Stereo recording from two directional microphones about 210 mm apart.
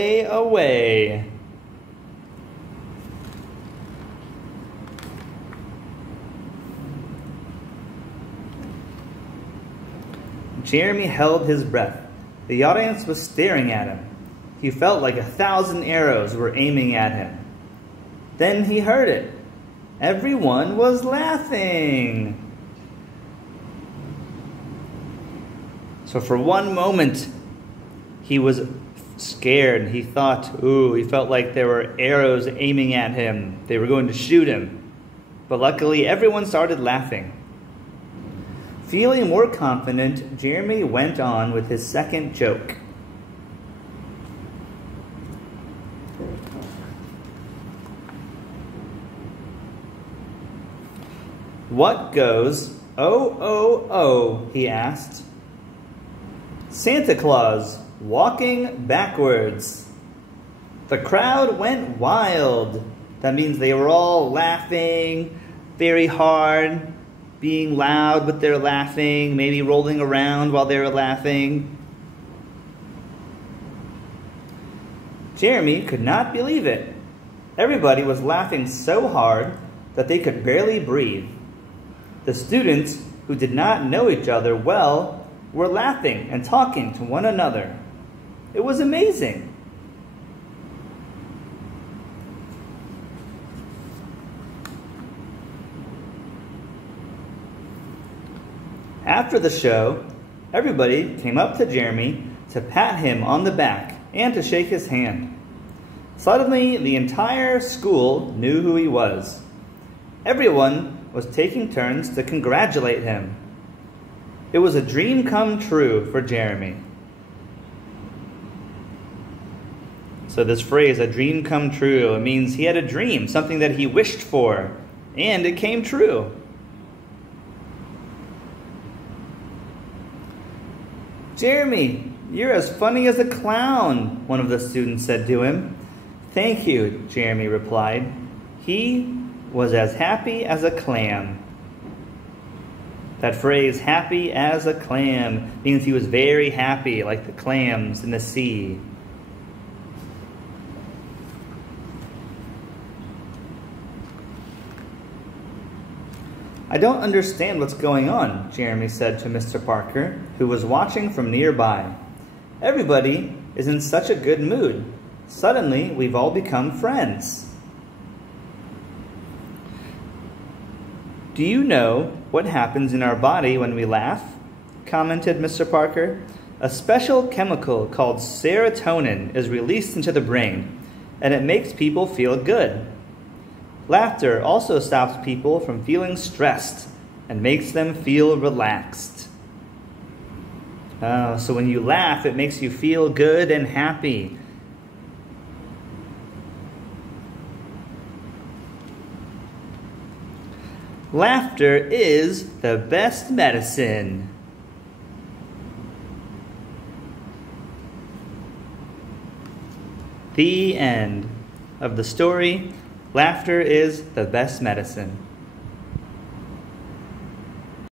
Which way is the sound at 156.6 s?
15° left (ahead or behind).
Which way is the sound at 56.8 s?
15° left (ahead or behind).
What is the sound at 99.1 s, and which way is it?
Speech, 15° left (ahead or behind).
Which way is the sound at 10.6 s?
10° left (ahead or behind).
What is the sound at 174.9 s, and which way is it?
A man's voice, 5° left (ahead or behind).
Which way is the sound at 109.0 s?
10° left (ahead or behind).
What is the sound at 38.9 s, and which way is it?
Speech, 15° left (ahead or behind).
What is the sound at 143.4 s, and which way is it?
Speech, 10° left (ahead or behind).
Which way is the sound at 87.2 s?
10° left (ahead or behind).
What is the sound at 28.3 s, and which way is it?
Speech, centre (ahead or behind).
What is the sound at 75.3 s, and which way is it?
A man's voice, 15° left (ahead or behind).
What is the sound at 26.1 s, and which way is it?
Speech, 5° right (ahead or behind).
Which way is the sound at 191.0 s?
5° right (ahead or behind).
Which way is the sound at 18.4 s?
15° left (ahead or behind).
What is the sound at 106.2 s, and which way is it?
Speech, 10° left (ahead or behind).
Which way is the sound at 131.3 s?
15° left (ahead or behind).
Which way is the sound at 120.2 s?
5° right (ahead or behind).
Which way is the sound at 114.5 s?
10° left (ahead or behind).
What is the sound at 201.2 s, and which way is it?
Speech, centre (ahead or behind).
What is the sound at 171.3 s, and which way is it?
Speech, 5° left (ahead or behind).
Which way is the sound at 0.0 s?
Centre (ahead or behind).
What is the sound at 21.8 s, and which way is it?
Speech, 10° left (ahead or behind).